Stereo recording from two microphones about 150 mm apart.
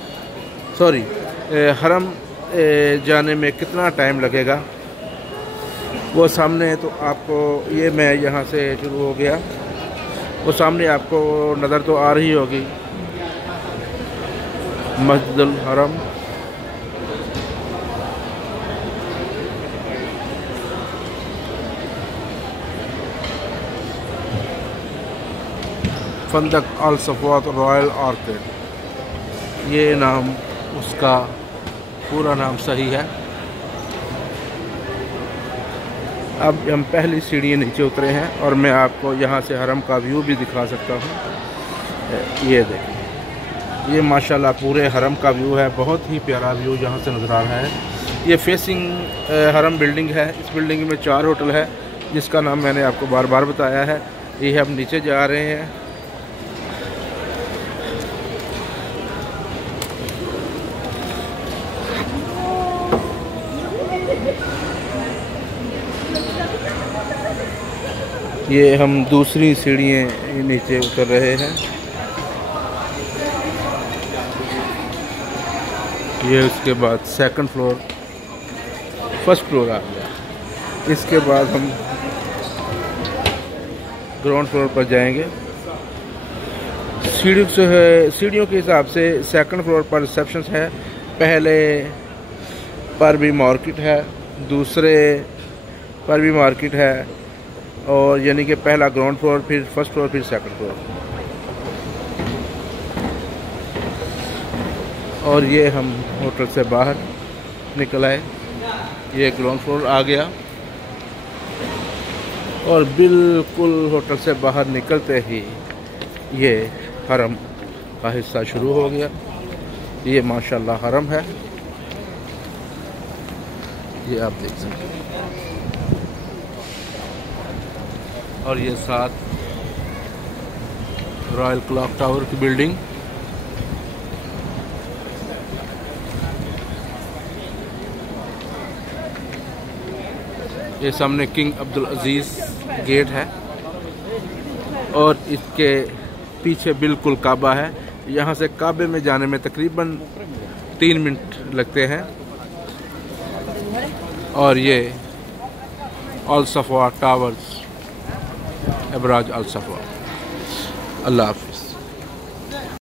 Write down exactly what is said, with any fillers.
Sorry हरम जाने में कितना टाइम लगेगा वो सामने है। तो आपको ये मैं यहाँ से शुरू हो गया, वो सामने आपको नज़र तो आ रही होगी मस्जिदुल हरम। फंदक अल सफवात रॉयल आर्किड, ये नाम उसका पूरा नाम सही है। अब हम पहली सीढ़ी नीचे उतरे हैं और मैं आपको यहाँ से हरम का व्यू भी दिखा सकता हूँ। ये देखिए, ये माशाल्लाह पूरे हरम का व्यू है, बहुत ही प्यारा व्यू यहाँ से नज़र आ रहा है। ये फेसिंग हरम बिल्डिंग है। इस बिल्डिंग में चार होटल है जिसका नाम मैंने आपको बार बार बताया है। ये हम नीचे जा रहे हैं। ये हम दूसरी सीढ़ियाँ नीचे उतर रहे हैं। ये उसके बाद सेकंड फ्लोर, फर्स्ट फ्लोर आ गया। इसके बाद हम ग्राउंड फ्लोर पर जाएंगे। सीढ़ियों से है सीढ़ियों के हिसाब से सेकंड फ्लोर पर रिसेप्शन है, पहले पर भी मार्केट है, दूसरे पर भी मार्केट है, और यानी कि पहला ग्राउंड फ्लोर, फिर फर्स्ट फ्लोर, फिर सेकंड फ्लोर। और ये हम होटल से बाहर निकल आए। ये ग्राउंड फ्लोर आ गया और बिल्कुल होटल से बाहर निकलते ही ये हरम का हिस्सा शुरू हो गया। ये माशाल्लाह हरम है, ये आप देख सकते हैं। और ये साथ रॉयल क्लॉक टावर की बिल्डिंग। ये सामने किंग अब्दुल अजीज़ गेट है और इसके पीछे बिल्कुल काबा है। यहाँ से काबे में जाने में तकरीबन तीन मिनट लगते हैं। और ये अल सफवा टावर्स, एबराज अल सफवा। अल्लाह हाफ़िज़।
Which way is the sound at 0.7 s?
20° left (ahead or behind).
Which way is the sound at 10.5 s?
10° left (ahead or behind).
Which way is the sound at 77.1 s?
20° left (ahead or behind).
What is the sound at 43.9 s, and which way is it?
Speech, 10° left (ahead or behind).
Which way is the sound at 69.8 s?
15° left (ahead or behind).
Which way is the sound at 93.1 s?
Centre (ahead or behind).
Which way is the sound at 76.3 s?
10° left (ahead or behind).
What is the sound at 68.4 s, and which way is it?
Speech, 5° left (ahead or behind).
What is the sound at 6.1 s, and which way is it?
Speech, 15° left (ahead or behind).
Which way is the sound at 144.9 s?
10° left (ahead or behind).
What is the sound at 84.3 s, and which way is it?
Speech, 10° left (ahead or behind).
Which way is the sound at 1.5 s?
5° left (ahead or behind).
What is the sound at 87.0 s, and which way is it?
Speech, 10° left (ahead or behind).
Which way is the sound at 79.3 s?
5° right (ahead or behind).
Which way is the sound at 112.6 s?
40° left (ahead or behind).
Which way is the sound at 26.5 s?
15° left (ahead or behind).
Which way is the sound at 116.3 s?
15° left (ahead or behind).